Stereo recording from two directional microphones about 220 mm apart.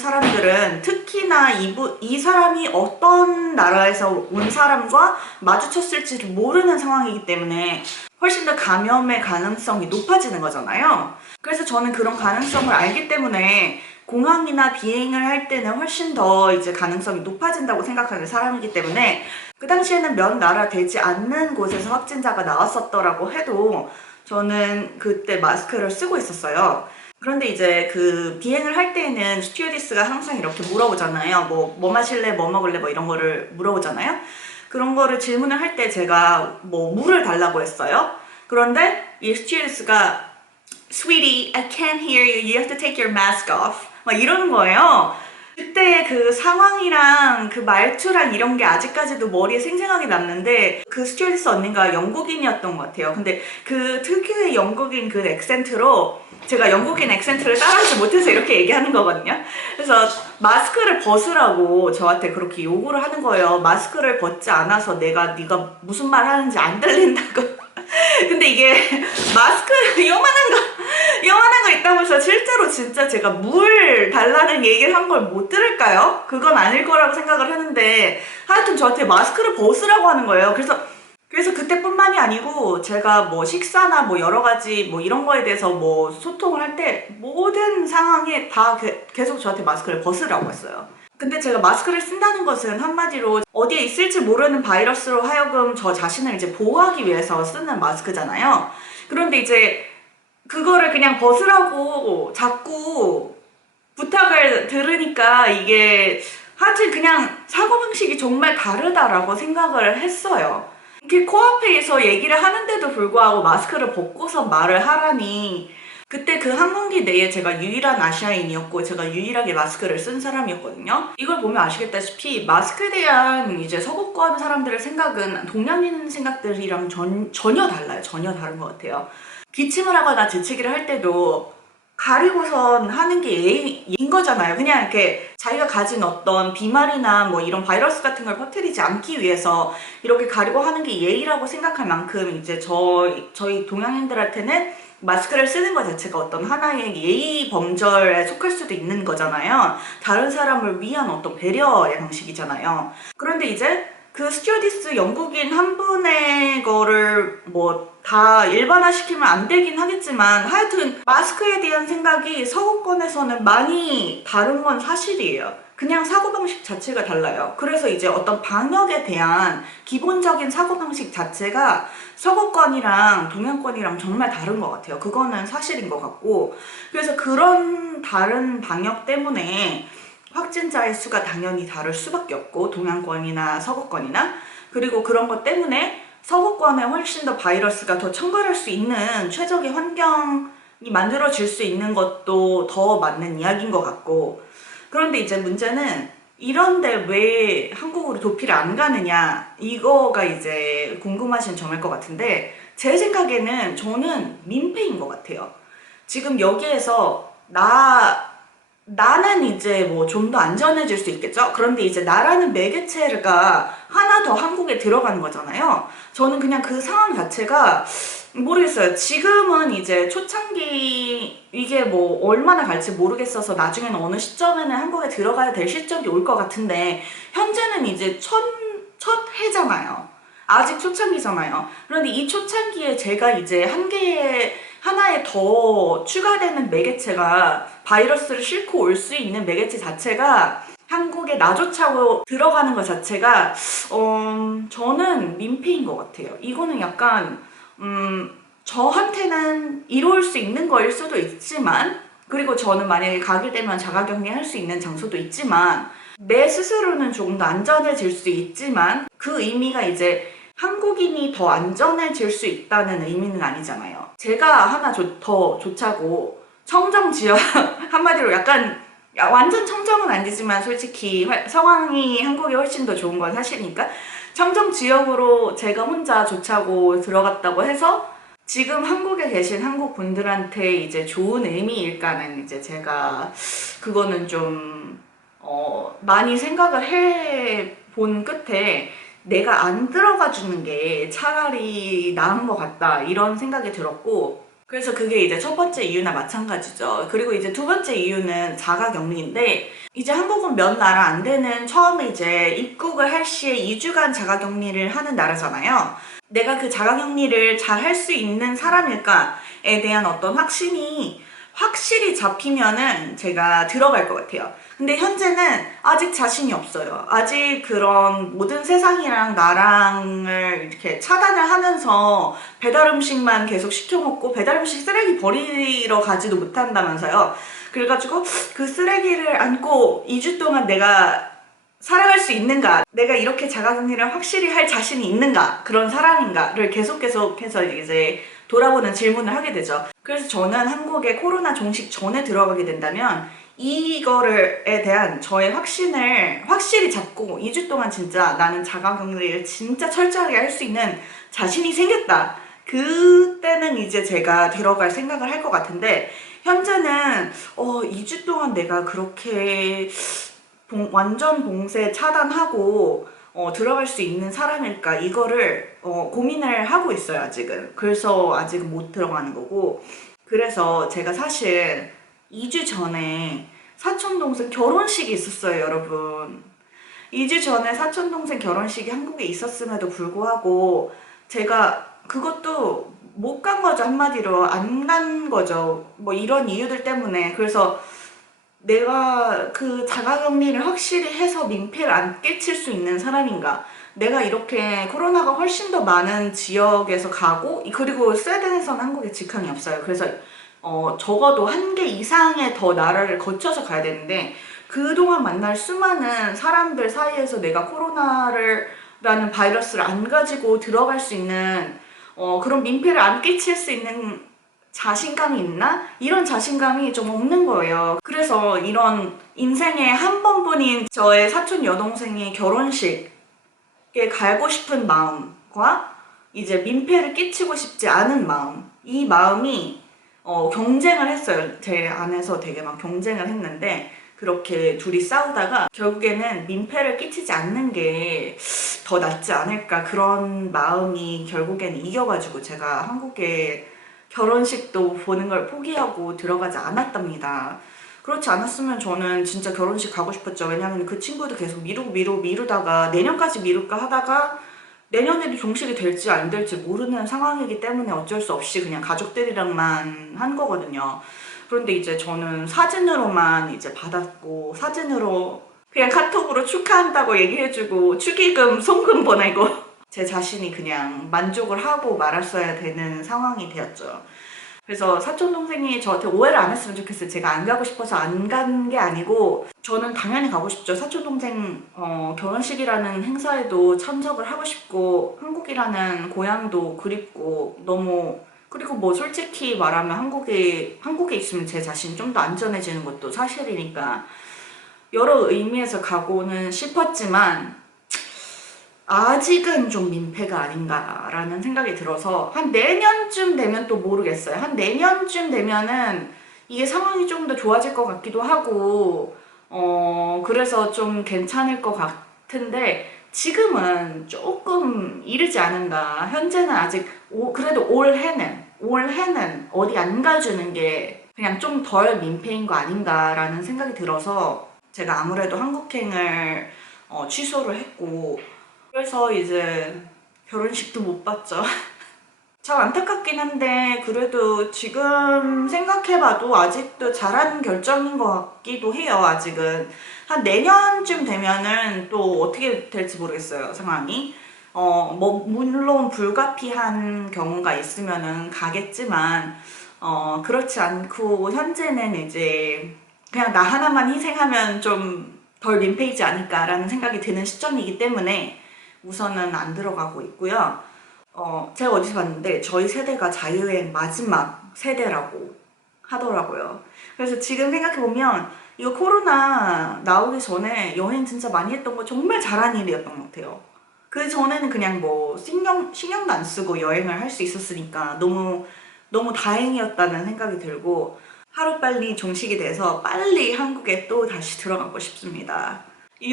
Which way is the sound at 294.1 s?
30° left (ahead or behind).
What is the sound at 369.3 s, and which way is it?
Speech, 25° left (ahead or behind).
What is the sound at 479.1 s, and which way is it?
Speech, 25° left (ahead or behind).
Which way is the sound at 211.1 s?
10° left (ahead or behind).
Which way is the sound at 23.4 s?
15° left (ahead or behind).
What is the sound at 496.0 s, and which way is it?
Speech, 20° left (ahead or behind).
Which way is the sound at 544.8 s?
30° left (ahead or behind).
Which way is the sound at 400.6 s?
25° left (ahead or behind).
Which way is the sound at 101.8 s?
30° left (ahead or behind).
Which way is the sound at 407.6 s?
20° left (ahead or behind).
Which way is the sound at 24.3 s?
10° left (ahead or behind).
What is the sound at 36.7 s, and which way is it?
Speech, 30° left (ahead or behind).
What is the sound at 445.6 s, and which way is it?
Speech, 10° left (ahead or behind).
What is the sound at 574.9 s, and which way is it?
Speech, 20° left (ahead or behind).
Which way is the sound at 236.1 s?
5° left (ahead or behind).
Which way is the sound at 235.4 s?
30° left (ahead or behind).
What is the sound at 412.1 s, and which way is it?
Speech, 30° left (ahead or behind).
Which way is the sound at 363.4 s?
5° left (ahead or behind).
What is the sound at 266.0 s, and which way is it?
Speech, 25° left (ahead or behind).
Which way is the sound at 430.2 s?
30° left (ahead or behind).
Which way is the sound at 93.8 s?
5° left (ahead or behind).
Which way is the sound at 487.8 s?
10° left (ahead or behind).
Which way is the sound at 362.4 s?
20° left (ahead or behind).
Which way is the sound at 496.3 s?
5° left (ahead or behind).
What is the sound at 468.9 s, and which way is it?
Speech, 10° left (ahead or behind).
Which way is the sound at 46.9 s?
5° left (ahead or behind).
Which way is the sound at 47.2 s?
10° left (ahead or behind).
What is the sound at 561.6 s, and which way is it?
Speech, 5° left (ahead or behind).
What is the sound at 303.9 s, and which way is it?
A woman's voice, 15° left (ahead or behind).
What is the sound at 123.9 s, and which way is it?
Speech, 30° left (ahead or behind).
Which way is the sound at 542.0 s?
30° left (ahead or behind).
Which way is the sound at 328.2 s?
10° left (ahead or behind).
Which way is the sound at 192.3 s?
30° left (ahead or behind).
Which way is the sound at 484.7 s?
25° left (ahead or behind).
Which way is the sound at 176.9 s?
5° left (ahead or behind).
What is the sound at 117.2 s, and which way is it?
Speech, 5° left (ahead or behind).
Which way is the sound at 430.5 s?
10° left (ahead or behind).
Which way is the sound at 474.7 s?
5° left (ahead or behind).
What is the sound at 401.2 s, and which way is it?
A woman's voice, 5° left (ahead or behind).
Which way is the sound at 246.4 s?
5° left (ahead or behind).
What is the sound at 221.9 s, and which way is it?
A woman's voice, 30° left (ahead or behind).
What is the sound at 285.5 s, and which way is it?
Speech, 30° left (ahead or behind).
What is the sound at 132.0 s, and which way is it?
Speech, 10° left (ahead or behind).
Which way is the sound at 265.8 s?
10° left (ahead or behind).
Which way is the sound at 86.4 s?
10° left (ahead or behind).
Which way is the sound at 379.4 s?
15° left (ahead or behind).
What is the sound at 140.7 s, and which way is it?
A woman's voice, 5° left (ahead or behind).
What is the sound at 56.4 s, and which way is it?
Speech, 5° left (ahead or behind).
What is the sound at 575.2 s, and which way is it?
A woman's voice, 5° left (ahead or behind).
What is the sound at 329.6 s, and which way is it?
Speech, 30° left (ahead or behind).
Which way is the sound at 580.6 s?
25° left (ahead or behind).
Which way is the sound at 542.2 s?
10° left (ahead or behind).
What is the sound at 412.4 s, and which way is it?
A woman's voice, 10° left (ahead or behind).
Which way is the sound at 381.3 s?
5° left (ahead or behind).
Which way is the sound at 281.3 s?
5° left (ahead or behind).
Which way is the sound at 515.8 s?
10° left (ahead or behind).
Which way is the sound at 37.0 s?
5° left (ahead or behind).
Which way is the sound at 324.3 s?
10° left (ahead or behind).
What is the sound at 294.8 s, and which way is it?
A woman's voice, 5° left (ahead or behind).